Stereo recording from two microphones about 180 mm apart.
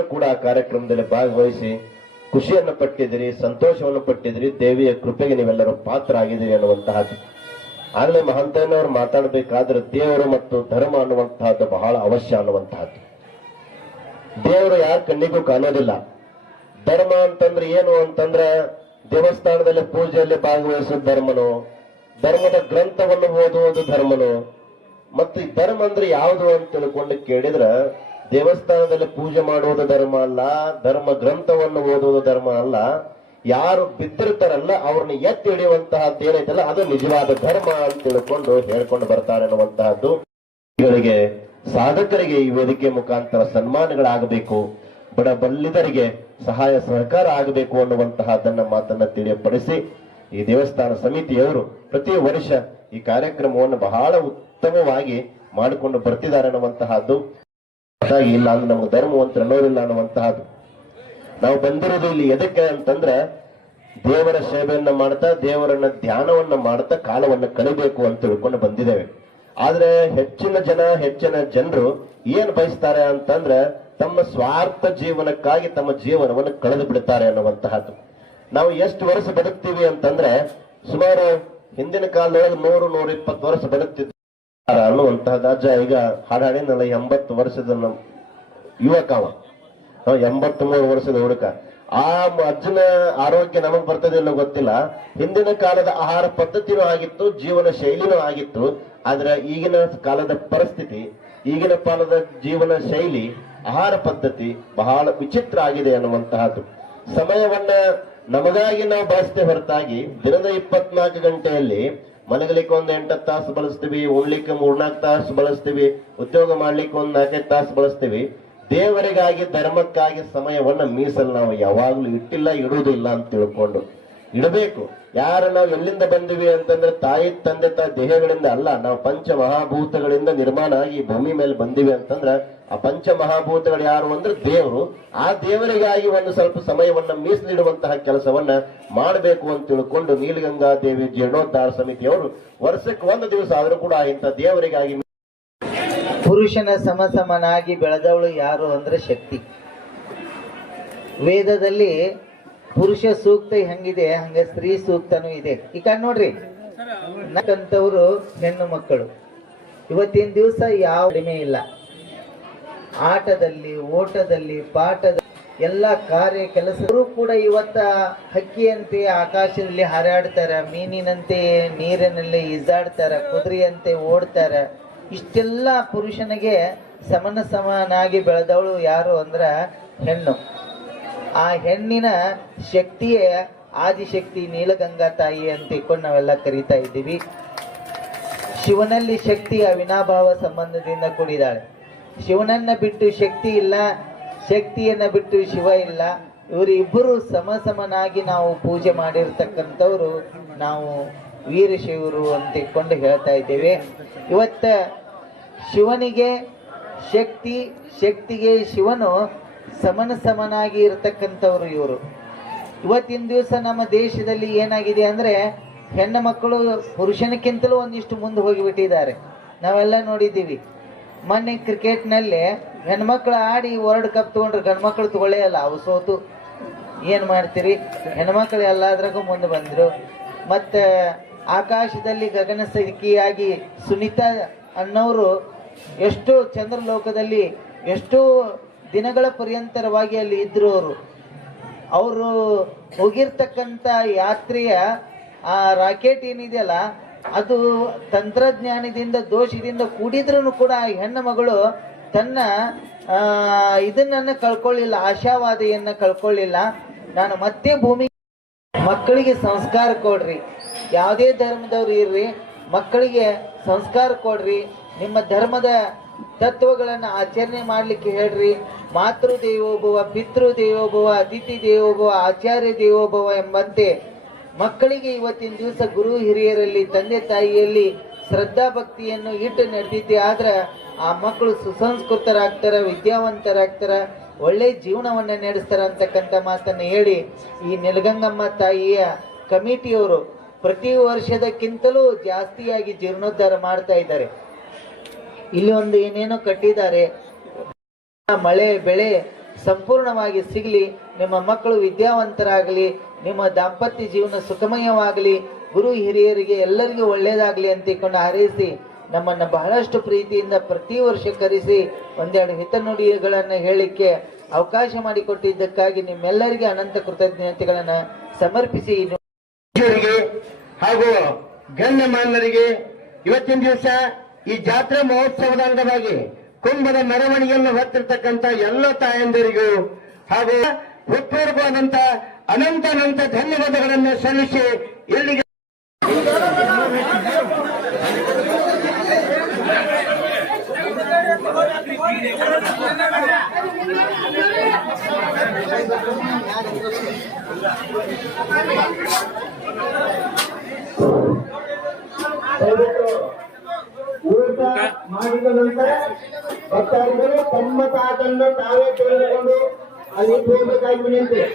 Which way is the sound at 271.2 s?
35° left (ahead or behind).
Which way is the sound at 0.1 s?
30° left (ahead or behind).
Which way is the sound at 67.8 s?
30° left (ahead or behind).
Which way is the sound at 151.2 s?
35° left (ahead or behind).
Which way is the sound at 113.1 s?
30° left (ahead or behind).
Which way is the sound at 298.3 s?
35° left (ahead or behind).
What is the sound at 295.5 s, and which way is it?
Speech, 35° left (ahead or behind).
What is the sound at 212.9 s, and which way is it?
Speech, 35° left (ahead or behind).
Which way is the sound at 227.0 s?
35° left (ahead or behind).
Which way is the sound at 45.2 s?
30° left (ahead or behind).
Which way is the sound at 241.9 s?
35° left (ahead or behind).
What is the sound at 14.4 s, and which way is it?
A man's voice, 30° left (ahead or behind).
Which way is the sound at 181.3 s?
35° left (ahead or behind).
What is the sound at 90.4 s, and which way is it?
A man's voice, 30° left (ahead or behind).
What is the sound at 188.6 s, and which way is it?
A woman's voice, 35° left (ahead or behind).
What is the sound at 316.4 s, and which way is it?
Speech, 30° left (ahead or behind).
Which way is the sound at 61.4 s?
30° left (ahead or behind).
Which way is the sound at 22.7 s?
30° left (ahead or behind).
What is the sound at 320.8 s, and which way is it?
A man's voice, 65° left (ahead or behind).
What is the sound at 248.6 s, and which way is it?
A woman's voice, 35° left (ahead or behind).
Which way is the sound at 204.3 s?
30° left (ahead or behind).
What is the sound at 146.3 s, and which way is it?
A woman's voice, 35° left (ahead or behind).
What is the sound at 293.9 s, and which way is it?
Speech, 30° left (ahead or behind).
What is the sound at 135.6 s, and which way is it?
A man's voice, 30° left (ahead or behind).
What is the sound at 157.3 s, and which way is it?
A woman's voice, 35° left (ahead or behind).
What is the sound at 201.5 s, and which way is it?
A woman's voice, 30° left (ahead or behind).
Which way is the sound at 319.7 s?
70° left (ahead or behind).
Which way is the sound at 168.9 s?
35° left (ahead or behind).